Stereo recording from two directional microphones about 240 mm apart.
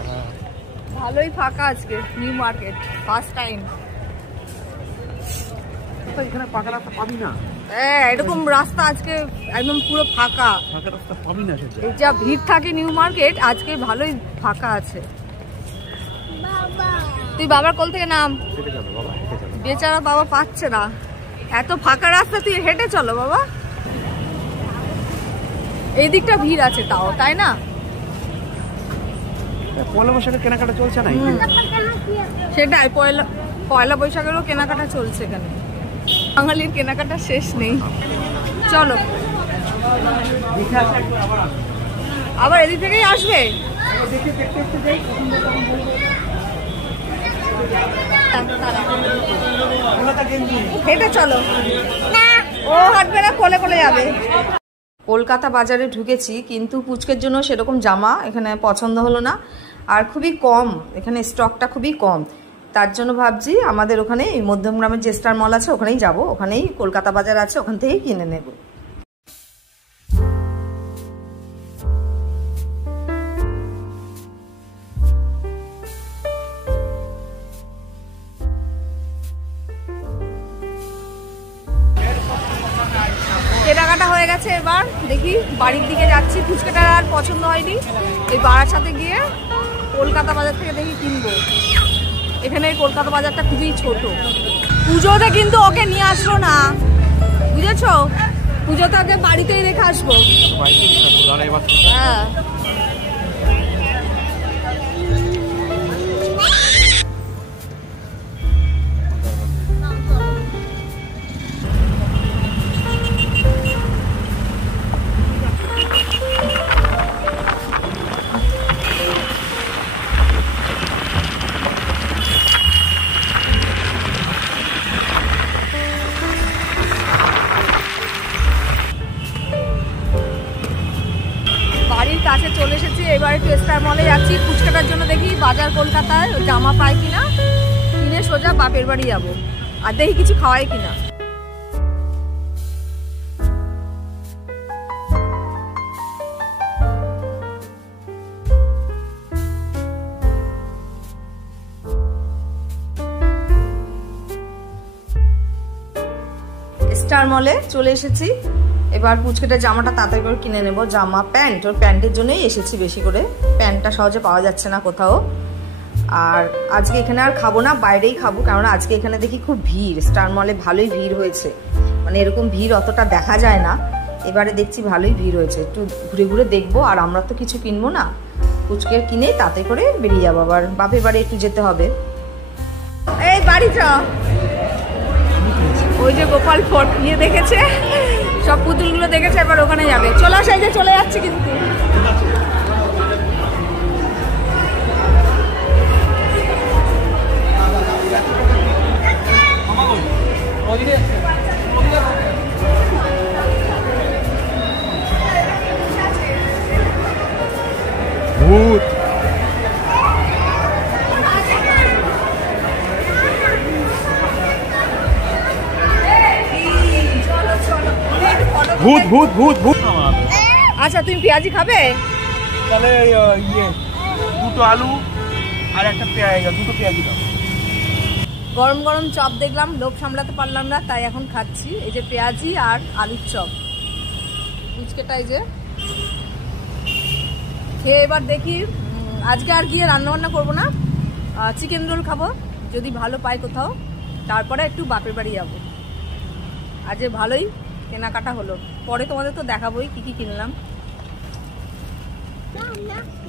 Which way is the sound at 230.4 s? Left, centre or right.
Centre.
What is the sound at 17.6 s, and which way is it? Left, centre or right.
Speech, centre.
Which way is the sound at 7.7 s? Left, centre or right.
Centre.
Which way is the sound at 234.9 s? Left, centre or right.
Centre.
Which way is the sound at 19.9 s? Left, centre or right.
Centre.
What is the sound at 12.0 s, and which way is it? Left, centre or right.
A woman's voice, centre.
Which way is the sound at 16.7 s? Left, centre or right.
Right.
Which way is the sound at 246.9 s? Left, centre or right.
Centre.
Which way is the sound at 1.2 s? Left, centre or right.
Centre.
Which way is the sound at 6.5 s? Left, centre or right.
Centre.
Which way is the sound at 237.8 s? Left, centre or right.
Centre.